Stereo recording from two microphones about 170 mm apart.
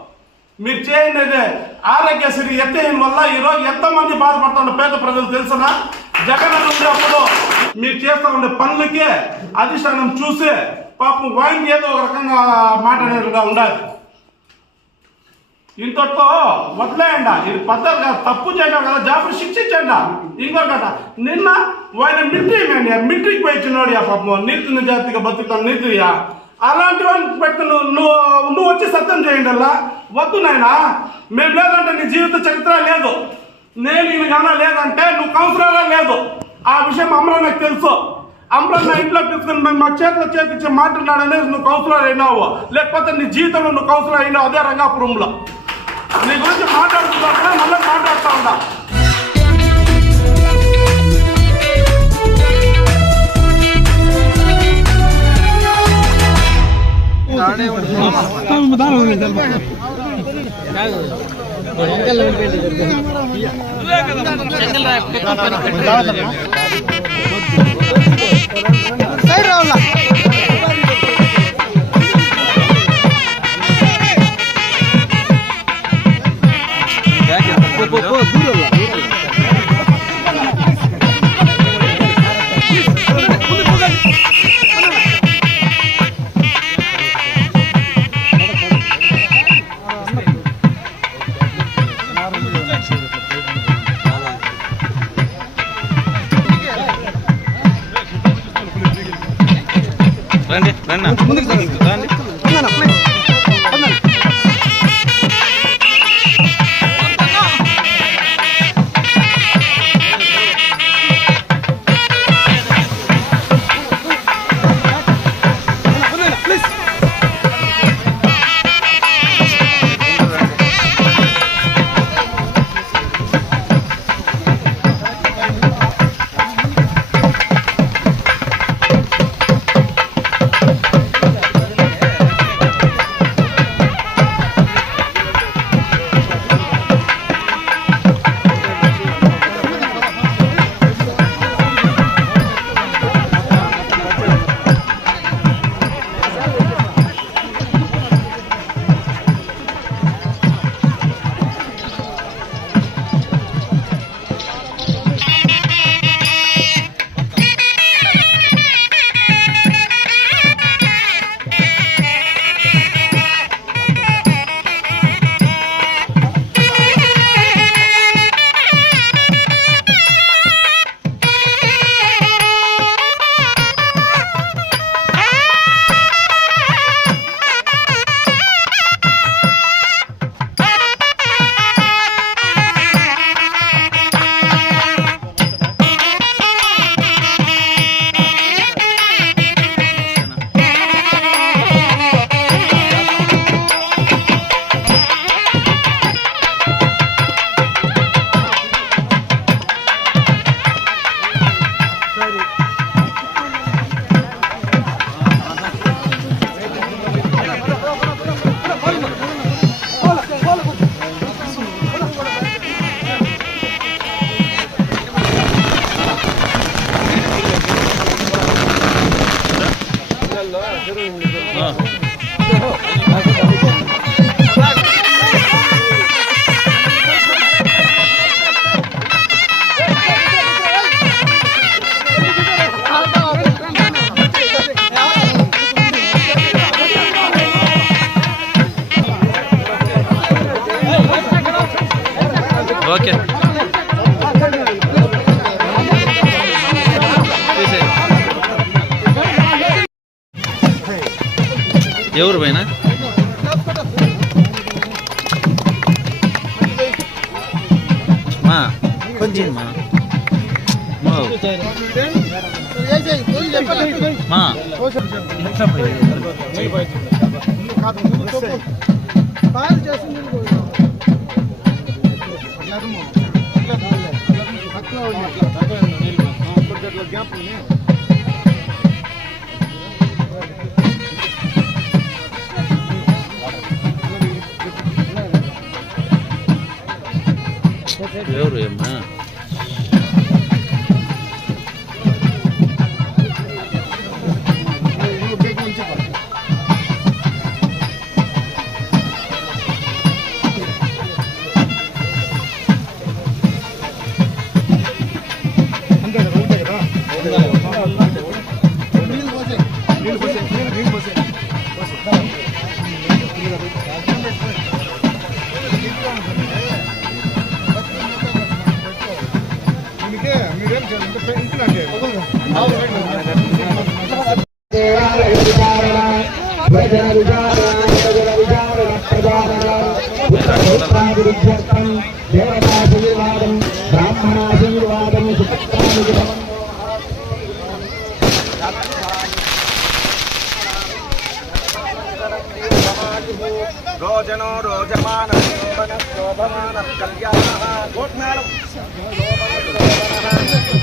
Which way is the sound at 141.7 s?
Centre (ahead or behind).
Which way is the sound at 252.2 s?
Centre (ahead or behind).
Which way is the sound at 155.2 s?
35° right (ahead or behind).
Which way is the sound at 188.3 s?
50° right (ahead or behind).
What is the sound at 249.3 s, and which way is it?
Music, 15° right (ahead or behind).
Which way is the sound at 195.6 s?
30° right (ahead or behind).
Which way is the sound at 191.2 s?
65° right (ahead or behind).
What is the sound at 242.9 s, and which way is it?
Music, 10° right (ahead or behind).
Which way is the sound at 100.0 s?
Centre (ahead or behind).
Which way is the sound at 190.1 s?
75° right (ahead or behind).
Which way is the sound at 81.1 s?
10° left (ahead or behind).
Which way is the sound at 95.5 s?
Centre (ahead or behind).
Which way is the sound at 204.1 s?
5° right (ahead or behind).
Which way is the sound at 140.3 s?
15° right (ahead or behind).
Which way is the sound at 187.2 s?
30° right (ahead or behind).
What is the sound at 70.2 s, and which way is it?
Music, 5° left (ahead or behind).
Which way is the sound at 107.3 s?
10° left (ahead or behind).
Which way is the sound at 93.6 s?
Centre (ahead or behind).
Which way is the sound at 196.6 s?
20° right (ahead or behind).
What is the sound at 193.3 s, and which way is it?
Music, 50° right (ahead or behind).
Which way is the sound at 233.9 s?
10° right (ahead or behind).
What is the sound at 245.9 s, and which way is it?
Music, 5° right (ahead or behind).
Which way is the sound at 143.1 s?
10° left (ahead or behind).